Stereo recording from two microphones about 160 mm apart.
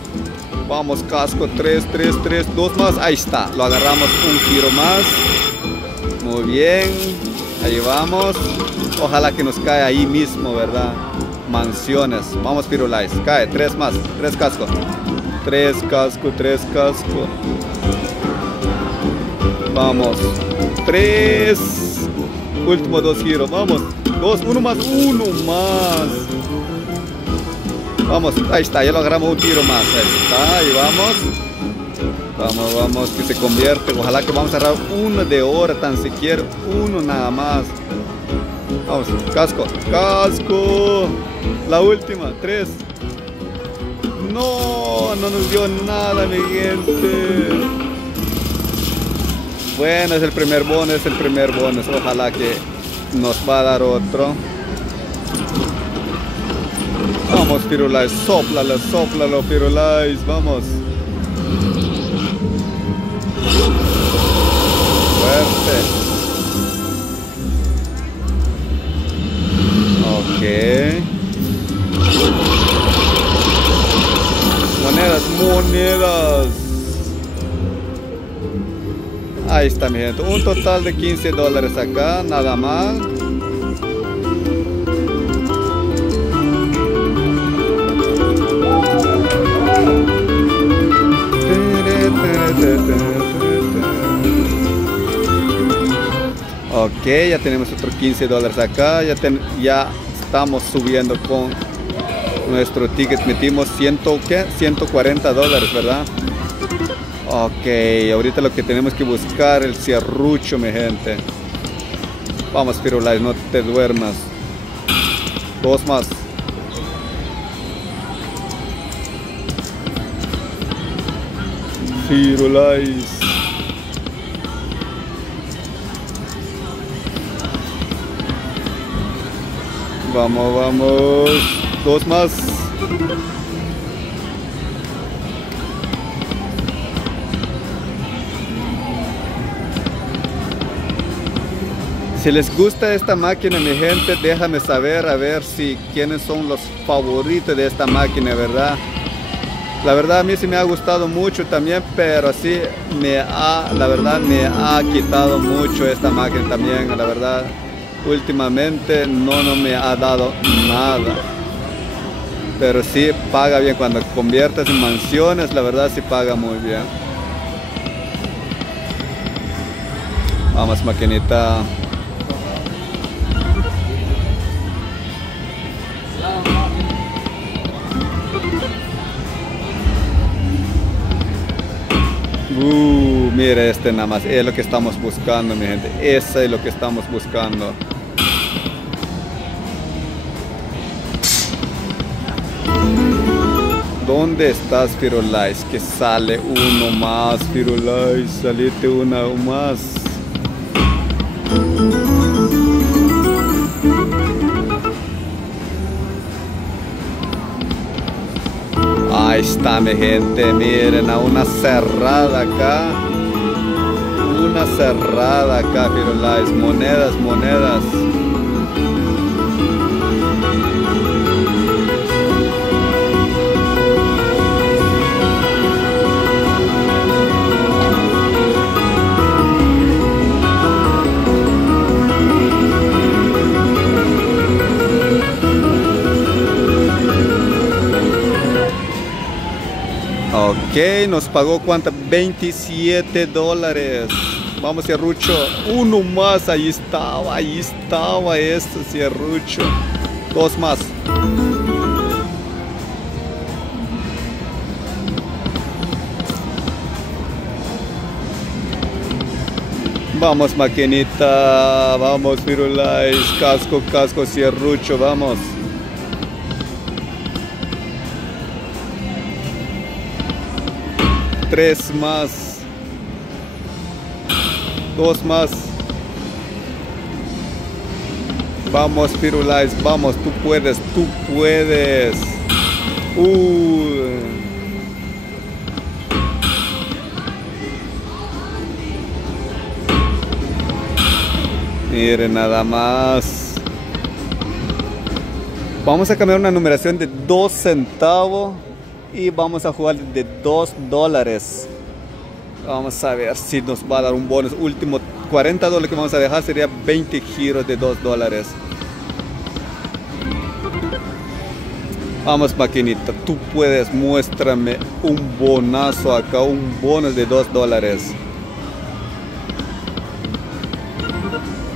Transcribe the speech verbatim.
Vamos, casco, tres, tres, tres, dos más. Ahí está, lo agarramos un giro más. Muy bien, ahí vamos. Ojalá que nos cae ahí mismo, ¿verdad? Mansiones. Vamos, Firulais, cae, tres más, tres cascos. Tres casco, tres casco. Vamos, tres. Último dos giros, vamos. Dos, uno más, uno más. Vamos, ahí está, ya lo agarramos un tiro más. Ahí está, ahí vamos. Vamos, vamos, que se convierte. Ojalá que vamos a agarrar uno de hora, tan siquiera uno nada más. Vamos, casco, casco. La última, tres. No, no nos dio nada, mi gente. Bueno, es el primer bonus, es el primer bonus. Ojalá que nos va a dar otro. Vamos, Firulais, sóplalo, sóplalo, Firulais, vamos. Fuerte. Ok. Monedas, monedas. Ahí está, mi gente. Un total de quince dólares acá, nada más. Ok, ya tenemos otros quince dólares acá. Ya, ten, ya estamos subiendo con nuestro ticket. Metimos ciento, ¿qué? ciento cuarenta dólares, ¿verdad? Ok, ahorita lo que tenemos que buscar el cierrucho, mi gente. Vamos, Firulais, no te duermas. Dos más. Firulais. Vamos, vamos. Dos más. Si les gusta esta máquina, mi gente, déjame saber a ver si quiénes son los favoritos de esta máquina, ¿verdad? La verdad a mí sí me ha gustado mucho también, pero sí me ha, la verdad me ha quitado mucho esta máquina también, la verdad. Últimamente no, no me ha dado nada. Pero sí paga bien cuando conviertes en mansiones, la verdad sí paga muy bien. Vamos, maquinita. Uh, mire este nada más, es lo que estamos buscando, mi gente. Eso es lo que estamos buscando. ¿Dónde estás, Firulais? Que sale uno más, Firulais. Salite una más. Ahí está, mi gente. Miren, a una cerrada acá. Una cerrada acá, Firulais. Monedas, monedas. Ok, nos pagó cuánto, veintisiete dólares. Vamos, Cierrucho. Uno más, ahí estaba, ahí estaba esto, Cierrucho. Dos más. Vamos, maquinita. Vamos, Firulais. Casco, casco, Cierrucho, vamos. Tres más. Dos más. Vamos, Firulais, vamos, tú puedes, tú puedes. Uh. Miren nada más. Vamos a cambiar una numeración de dos centavos. Y vamos a jugar de dos dólares. Vamos a ver si nos va a dar un bonus. Último cuarenta dólares que vamos a dejar sería veinte giros de dos dólares. Vamos, maquinita, tú puedes. Muéstrame un bonazo acá. Un bonus de dos dólares.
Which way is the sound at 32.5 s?
10° right (ahead or behind).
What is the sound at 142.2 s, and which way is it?
Speech, centre (ahead or behind).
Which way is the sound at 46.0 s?
Centre (ahead or behind).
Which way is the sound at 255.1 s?
20° left (ahead or behind).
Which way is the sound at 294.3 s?
20° left (ahead or behind).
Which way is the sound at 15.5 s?
Centre (ahead or behind).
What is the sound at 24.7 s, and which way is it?
Speech, 10° right (ahead or behind).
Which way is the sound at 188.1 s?
10° right (ahead or behind).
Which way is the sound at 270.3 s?
20° left (ahead or behind).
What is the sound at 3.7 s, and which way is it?
Speech, 10° right (ahead or behind).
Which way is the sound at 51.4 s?
Centre (ahead or behind).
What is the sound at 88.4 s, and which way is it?
Music, 5° right (ahead or behind).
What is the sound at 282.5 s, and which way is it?
Music, 10° right (ahead or behind).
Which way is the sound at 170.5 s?
Centre (ahead or behind).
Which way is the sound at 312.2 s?
Centre (ahead or behind).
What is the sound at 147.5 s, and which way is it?
Speech, centre (ahead or behind).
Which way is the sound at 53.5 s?
Centre (ahead or behind).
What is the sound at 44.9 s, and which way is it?
Speech, 10° right (ahead or behind).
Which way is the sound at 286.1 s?
10° right (ahead or behind).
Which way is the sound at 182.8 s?
Centre (ahead or behind).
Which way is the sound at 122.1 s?
Centre (ahead or behind).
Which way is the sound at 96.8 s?
Centre (ahead or behind).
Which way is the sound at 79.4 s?
Centre (ahead or behind).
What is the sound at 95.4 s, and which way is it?
Music, 10° right (ahead or behind).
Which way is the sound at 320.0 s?
10° right (ahead or behind).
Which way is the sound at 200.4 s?
10° right (ahead or behind).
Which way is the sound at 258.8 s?
20° left (ahead or behind).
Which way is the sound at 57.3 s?
10° right (ahead or behind).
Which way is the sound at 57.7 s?
Centre (ahead or behind).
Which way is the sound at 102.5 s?
Centre (ahead or behind).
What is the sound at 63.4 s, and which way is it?
Rub, 10° right (ahead or behind).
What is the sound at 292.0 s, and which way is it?
Speech, centre (ahead or behind).